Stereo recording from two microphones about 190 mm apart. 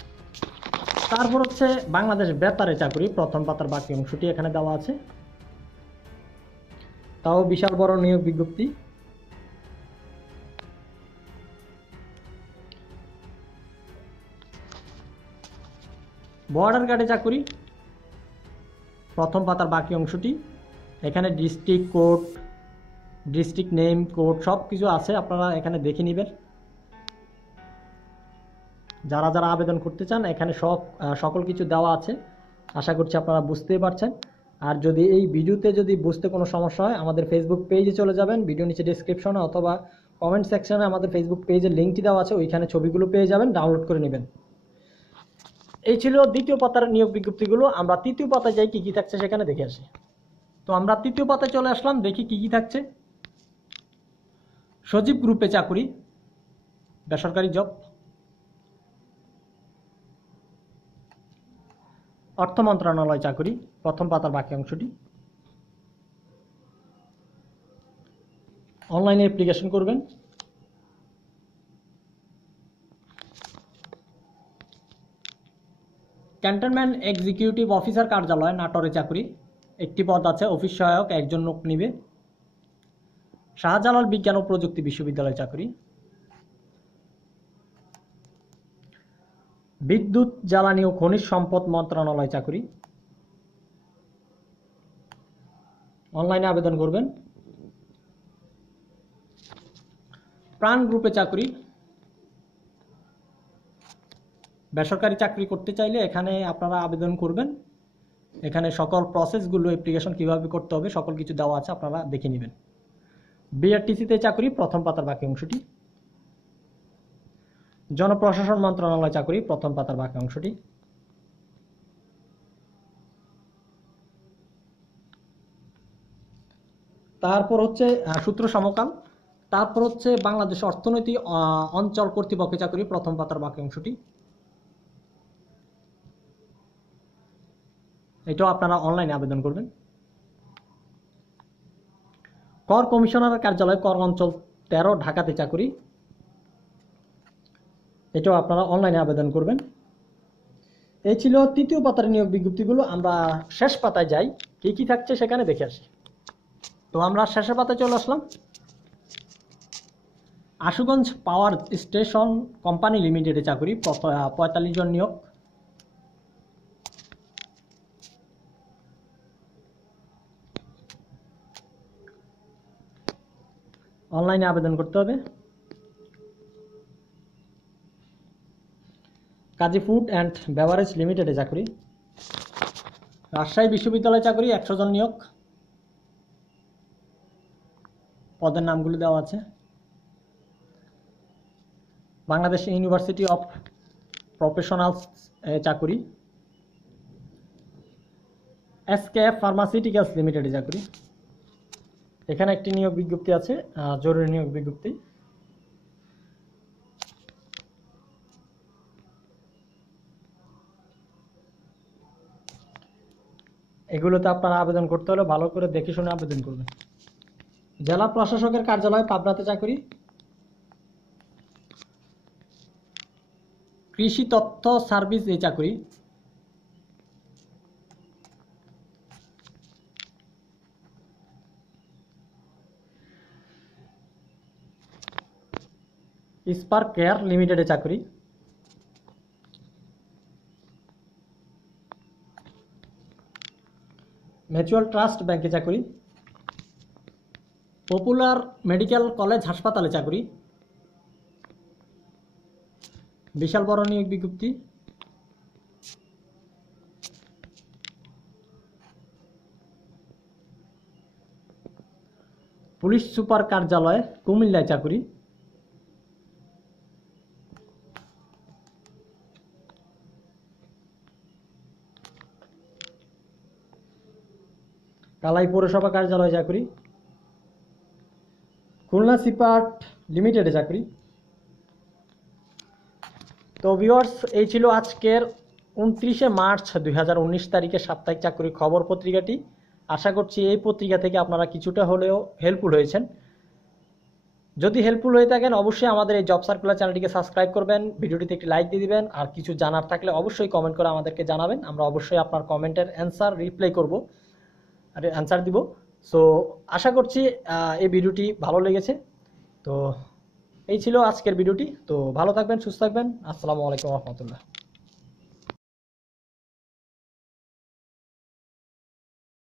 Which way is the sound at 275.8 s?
15° left (ahead or behind).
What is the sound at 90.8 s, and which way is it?
Speech, 5° right (ahead or behind).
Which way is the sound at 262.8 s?
20° left (ahead or behind).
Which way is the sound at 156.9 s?
5° right (ahead or behind).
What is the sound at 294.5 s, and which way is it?
Speech, centre (ahead or behind).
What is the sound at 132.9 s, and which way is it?
Speech, 15° right (ahead or behind).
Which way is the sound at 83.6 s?
5° left (ahead or behind).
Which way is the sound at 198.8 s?
20° left (ahead or behind).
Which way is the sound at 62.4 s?
5° left (ahead or behind).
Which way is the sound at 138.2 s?
Centre (ahead or behind).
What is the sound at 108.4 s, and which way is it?
Speech, centre (ahead or behind).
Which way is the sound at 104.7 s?
Centre (ahead or behind).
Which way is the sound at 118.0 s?
Centre (ahead or behind).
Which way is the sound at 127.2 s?
10° right (ahead or behind).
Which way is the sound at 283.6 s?
5° left (ahead or behind).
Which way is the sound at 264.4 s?
20° left (ahead or behind).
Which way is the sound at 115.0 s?
5° left (ahead or behind).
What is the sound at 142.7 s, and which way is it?
Speech, 5° right (ahead or behind).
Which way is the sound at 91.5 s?
15° right (ahead or behind).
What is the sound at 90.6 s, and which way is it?
Speech, 15° left (ahead or behind).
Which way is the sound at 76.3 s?
5° left (ahead or behind).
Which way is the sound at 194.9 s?
20° left (ahead or behind).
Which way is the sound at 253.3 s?
15° right (ahead or behind).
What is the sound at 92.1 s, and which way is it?
Speech, 15° left (ahead or behind).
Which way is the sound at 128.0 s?
5° left (ahead or behind).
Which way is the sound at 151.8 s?
Centre (ahead or behind).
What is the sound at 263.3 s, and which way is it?
Speech, 20° left (ahead or behind).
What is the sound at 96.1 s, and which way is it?
Speech, 5° right (ahead or behind).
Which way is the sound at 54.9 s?
5° right (ahead or behind).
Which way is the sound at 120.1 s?
5° left (ahead or behind).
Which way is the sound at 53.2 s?
15° right (ahead or behind).